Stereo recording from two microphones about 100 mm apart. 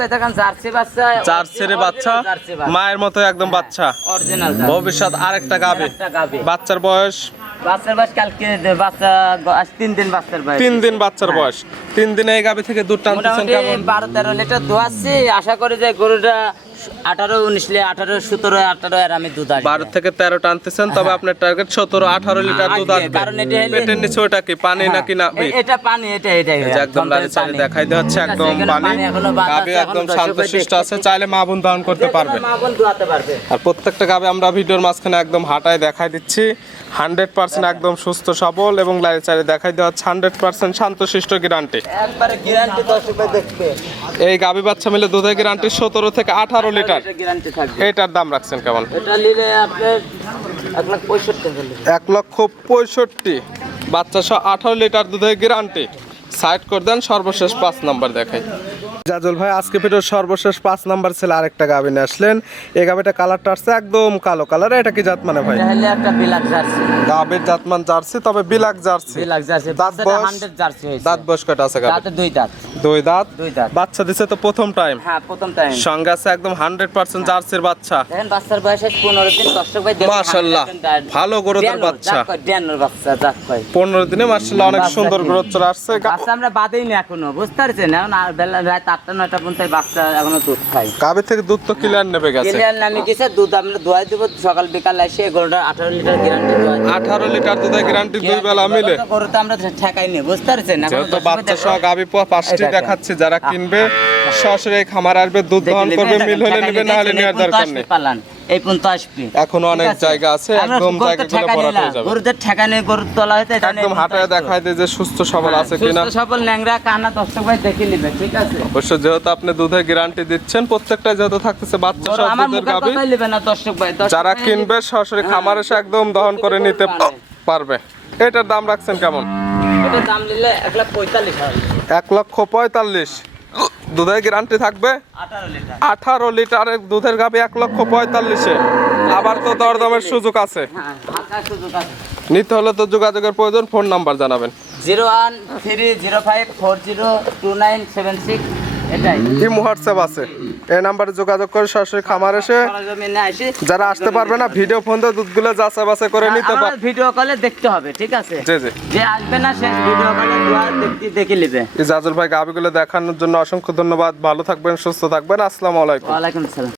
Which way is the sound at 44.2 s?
5° right (ahead or behind).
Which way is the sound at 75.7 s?
Centre (ahead or behind).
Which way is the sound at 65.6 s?
35° right (ahead or behind).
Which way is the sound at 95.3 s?
35° right (ahead or behind).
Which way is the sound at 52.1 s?
25° left (ahead or behind).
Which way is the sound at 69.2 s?
35° right (ahead or behind).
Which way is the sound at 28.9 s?
25° right (ahead or behind).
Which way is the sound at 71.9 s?
35° right (ahead or behind).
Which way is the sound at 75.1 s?
25° right (ahead or behind).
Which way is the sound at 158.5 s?
5° left (ahead or behind).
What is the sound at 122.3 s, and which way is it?
A man's voice, 5° right (ahead or behind).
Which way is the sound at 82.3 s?
20° right (ahead or behind).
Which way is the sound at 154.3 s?
20° left (ahead or behind).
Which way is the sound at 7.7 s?
15° right (ahead or behind).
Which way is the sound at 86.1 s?
25° right (ahead or behind).